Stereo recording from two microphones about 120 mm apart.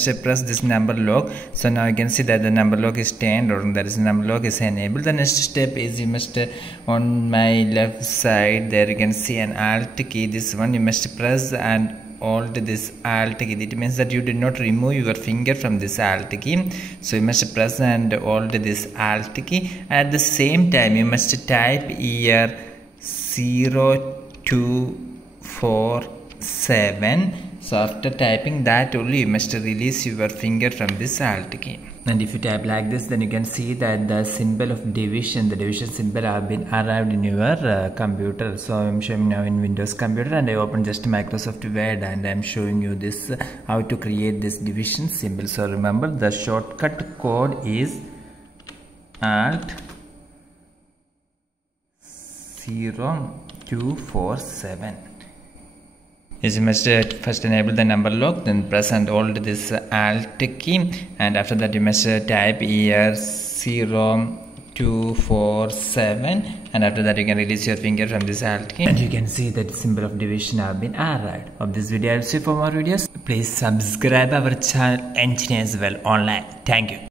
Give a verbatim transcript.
press this number lock. So now you can see that the number lock is turned, or that is the number lock is enabled. The next step is you must uh, on my left side there you can see an alt key. This one you must press and hold this alt key. It means that you did not remove your finger from this alt key, so you must press and hold this alt key. At the same time you must type here zero two four seven. So after typing that only you must release your finger from this alt key. And if you type like this, then you can see that the symbol of division, the division symbol have been arrived in your uh, computer. So I am showing now in Windows computer, and I open just Microsoft Word and I am showing you this uh, how to create this division symbol. So remember, the shortcut code is alt zero two four seven. Yes, you must uh, first enable the number lock, then press and hold this uh, alt key, and after that you must uh, type here zero two four seven, and after that you can release your finger from this alt key, and you can see that symbol of division have been arrived. Of this video, I'll see for more videos. Please subscribe our channel Engineers World Online. Thank you.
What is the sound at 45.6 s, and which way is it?
Speech, 25° right (ahead or behind).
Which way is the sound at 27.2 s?
45° left (ahead or behind).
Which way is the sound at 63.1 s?
30° left (ahead or behind).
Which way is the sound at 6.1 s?
50° left (ahead or behind).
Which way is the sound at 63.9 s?
45° left (ahead or behind).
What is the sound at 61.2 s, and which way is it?
Speech, 25° left (ahead or behind).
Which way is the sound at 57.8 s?
25° left (ahead or behind).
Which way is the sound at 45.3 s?
10° right (ahead or behind).